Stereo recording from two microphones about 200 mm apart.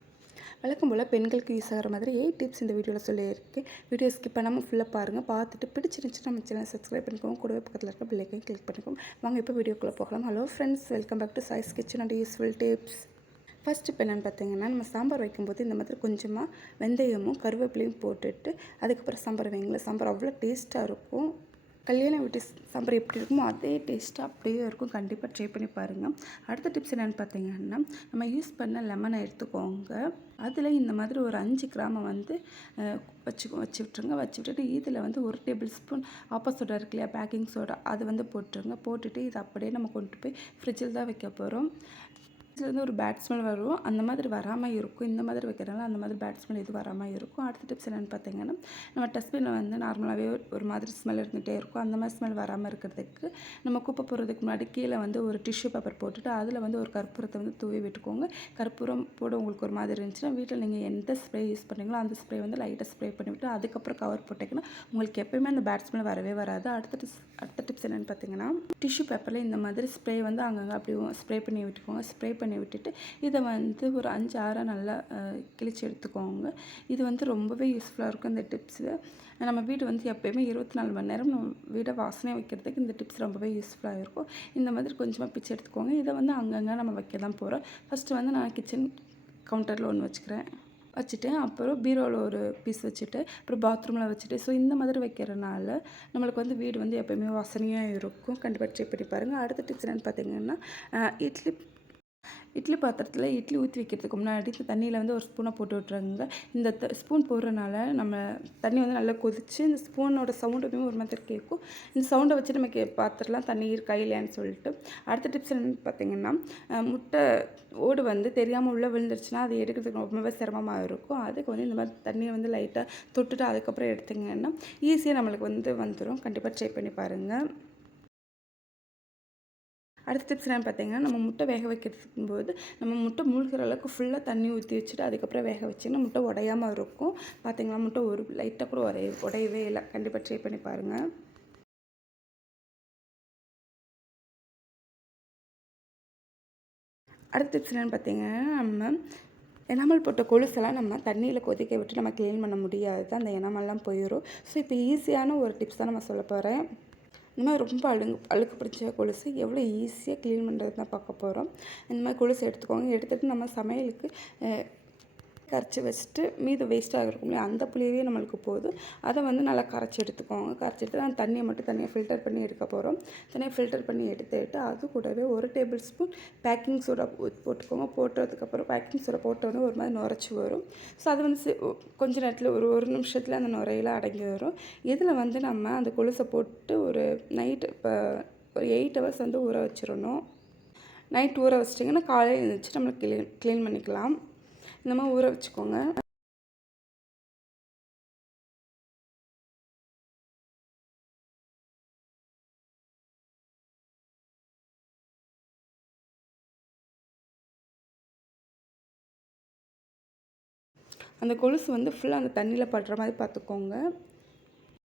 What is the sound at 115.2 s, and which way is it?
Speech, 10° right (ahead or behind).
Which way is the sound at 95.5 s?
5° left (ahead or behind).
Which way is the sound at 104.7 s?
10° right (ahead or behind).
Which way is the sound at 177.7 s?
5° right (ahead or behind).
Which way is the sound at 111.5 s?
15° left (ahead or behind).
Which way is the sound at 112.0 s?
30° left (ahead or behind).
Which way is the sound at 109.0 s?
10° right (ahead or behind).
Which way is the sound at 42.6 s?
5° left (ahead or behind).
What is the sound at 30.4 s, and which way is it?
A woman's voice, 5° left (ahead or behind).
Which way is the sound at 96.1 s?
10° left (ahead or behind).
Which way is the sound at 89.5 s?
Centre (ahead or behind).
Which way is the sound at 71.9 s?
5° left (ahead or behind).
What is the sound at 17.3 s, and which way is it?
A woman's voice, 15° right (ahead or behind).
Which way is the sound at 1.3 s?
15° right (ahead or behind).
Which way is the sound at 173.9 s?
15° right (ahead or behind).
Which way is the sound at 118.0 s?
5° left (ahead or behind).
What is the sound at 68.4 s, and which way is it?
A woman's voice, 5° right (ahead or behind).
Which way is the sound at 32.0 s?
Centre (ahead or behind).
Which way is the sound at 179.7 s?
25° left (ahead or behind).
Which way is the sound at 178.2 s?
15° left (ahead or behind).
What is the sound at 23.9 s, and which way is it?
Speech, centre (ahead or behind).